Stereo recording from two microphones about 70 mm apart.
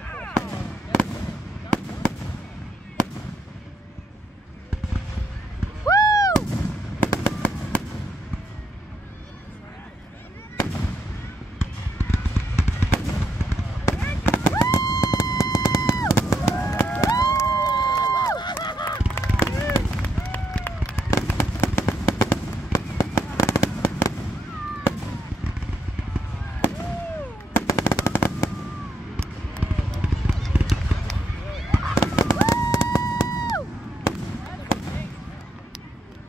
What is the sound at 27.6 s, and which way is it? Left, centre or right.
Machine gun, left.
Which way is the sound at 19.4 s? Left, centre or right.
Left.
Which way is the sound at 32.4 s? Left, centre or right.
Left.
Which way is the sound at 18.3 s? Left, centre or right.
Left.